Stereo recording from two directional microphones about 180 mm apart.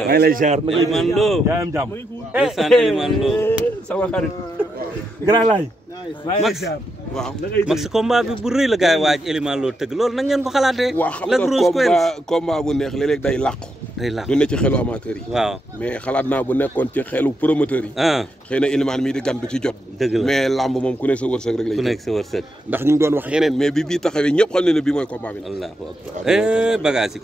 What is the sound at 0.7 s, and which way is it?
A man's voice, centre (ahead or behind).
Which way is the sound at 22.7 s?
15° right (ahead or behind).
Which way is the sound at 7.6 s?
Centre (ahead or behind).